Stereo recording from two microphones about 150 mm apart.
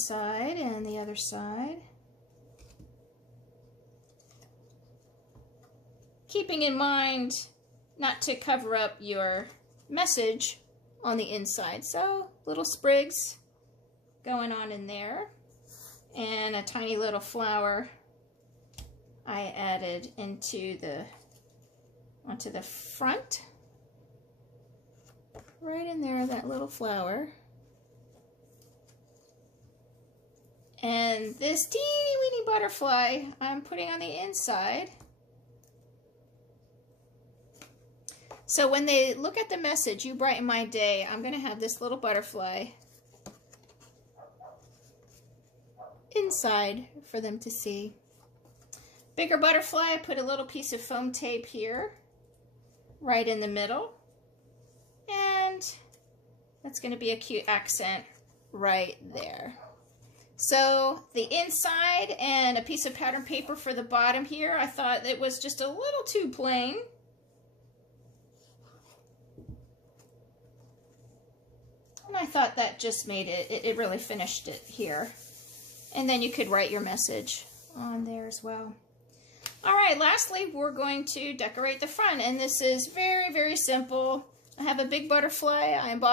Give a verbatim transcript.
side and the other side. Keeping in mind not to cover up your message on the inside. So little sprigs going on in there, and a tiny little flower I added into the onto the front. Right in there, that little flower. And this teeny weeny butterfly I'm putting on the inside. So when they look at the message, "You brighten my day," I'm going to have this little butterfly inside for them to see. Bigger butterfly, I put a little piece of foam tape here, right in the middle. And that's going to be a cute accent right there. So the inside and a piece of pattern paper for the bottom here, I thought it was just a little too plain. And I thought that just made it, it, it really finished it here. And then you could write your message on there as well. All right, lastly, we're going to decorate the front. And this is very, very simple. I have a big butterfly. I embossed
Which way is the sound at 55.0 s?
45° left (ahead or behind).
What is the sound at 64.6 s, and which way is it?
A woman's voice, 45° left (ahead or behind).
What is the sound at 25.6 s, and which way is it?
A woman's voice, 45° left (ahead or behind).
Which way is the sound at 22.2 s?
45° left (ahead or behind).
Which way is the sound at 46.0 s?
45° left (ahead or behind).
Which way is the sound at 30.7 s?
40° left (ahead or behind).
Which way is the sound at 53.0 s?
40° left (ahead or behind).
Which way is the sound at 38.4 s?
45° left (ahead or behind).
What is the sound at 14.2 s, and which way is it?
A woman's voice, 45° left (ahead or behind).